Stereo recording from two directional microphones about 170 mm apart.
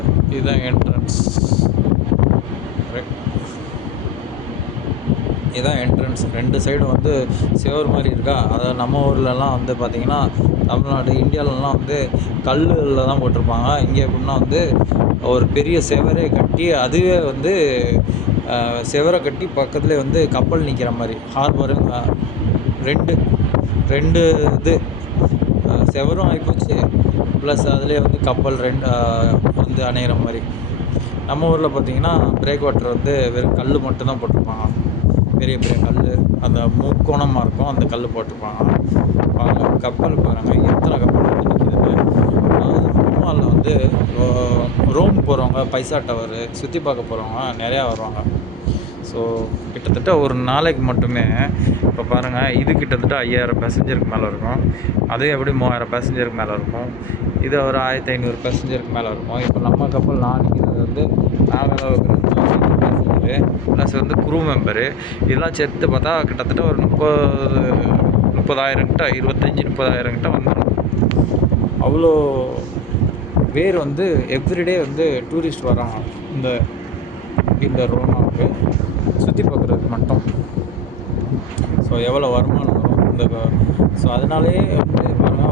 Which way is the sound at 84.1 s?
45° left (ahead or behind).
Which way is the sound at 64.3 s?
20° left (ahead or behind).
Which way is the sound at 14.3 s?
40° left (ahead or behind).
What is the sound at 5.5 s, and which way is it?
Speech, 40° left (ahead or behind).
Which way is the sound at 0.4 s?
35° left (ahead or behind).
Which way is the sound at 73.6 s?
10° left (ahead or behind).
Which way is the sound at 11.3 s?
35° left (ahead or behind).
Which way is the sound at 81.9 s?
45° left (ahead or behind).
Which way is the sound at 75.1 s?
45° left (ahead or behind).